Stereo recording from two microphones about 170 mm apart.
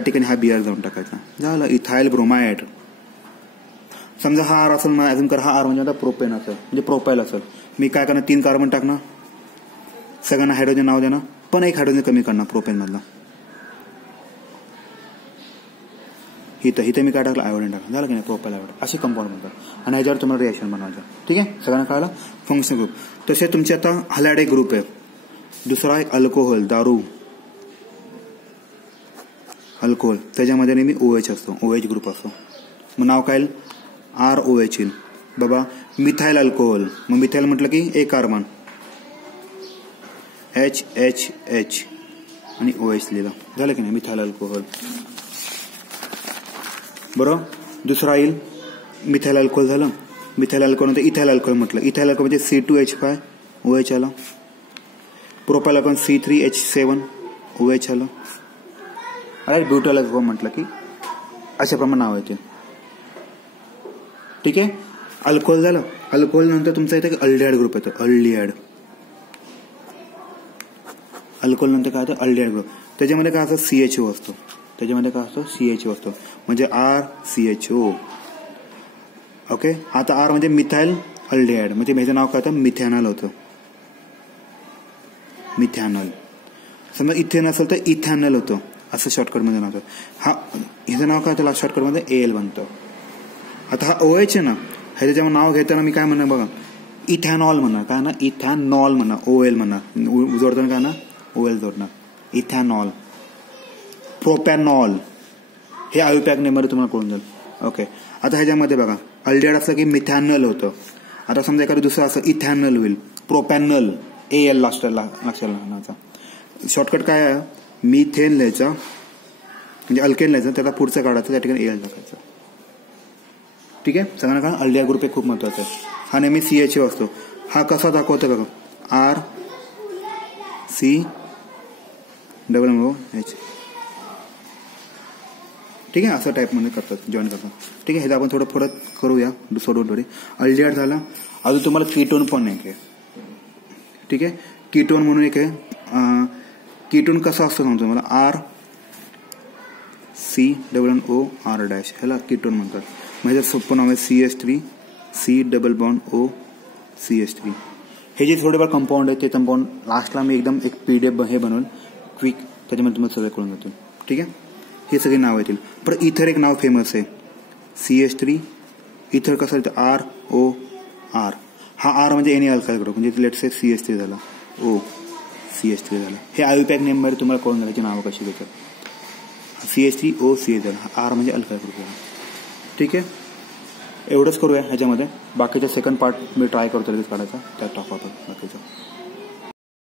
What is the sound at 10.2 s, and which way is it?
A man's voice, 55° left (ahead or behind).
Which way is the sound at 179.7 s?
50° left (ahead or behind).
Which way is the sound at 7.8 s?
50° left (ahead or behind).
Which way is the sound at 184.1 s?
40° left (ahead or behind).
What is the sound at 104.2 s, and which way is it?
A man's voice, 50° left (ahead or behind).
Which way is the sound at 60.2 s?
20° left (ahead or behind).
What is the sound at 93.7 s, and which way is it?
A man's voice, 55° left (ahead or behind).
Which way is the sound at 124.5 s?
45° left (ahead or behind).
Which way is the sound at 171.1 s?
50° left (ahead or behind).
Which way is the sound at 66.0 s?
90° left.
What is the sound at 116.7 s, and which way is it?
A man's voice, 55° left (ahead or behind).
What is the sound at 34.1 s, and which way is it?
Speech, 60° left (ahead or behind).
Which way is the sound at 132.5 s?
60° left (ahead or behind).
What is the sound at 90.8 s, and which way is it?
A man's voice, 60° left (ahead or behind).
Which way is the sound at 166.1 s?
65° left (ahead or behind).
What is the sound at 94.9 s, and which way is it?
A man's voice, 65° left (ahead or behind).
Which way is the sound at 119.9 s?
60° left (ahead or behind).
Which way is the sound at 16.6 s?
50° left (ahead or behind).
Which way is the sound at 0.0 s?
60° left (ahead or behind).